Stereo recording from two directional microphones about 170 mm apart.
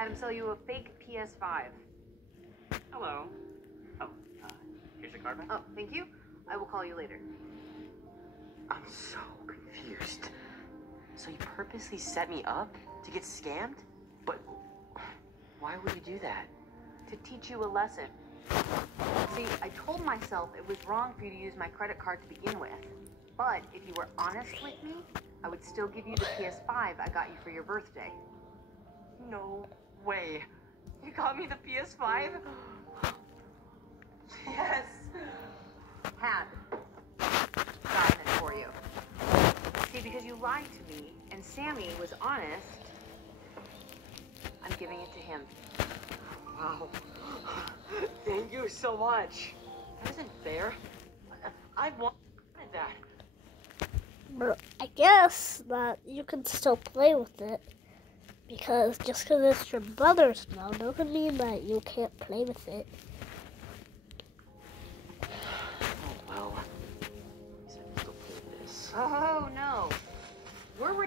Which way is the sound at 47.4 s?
20° right (ahead or behind).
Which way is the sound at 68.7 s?
20° right (ahead or behind).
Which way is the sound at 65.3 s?
25° right (ahead or behind).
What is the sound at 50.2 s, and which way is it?
A woman's voice, 20° right (ahead or behind).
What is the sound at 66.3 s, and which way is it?
Boat, 15° right (ahead or behind).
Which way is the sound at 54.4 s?
20° right (ahead or behind).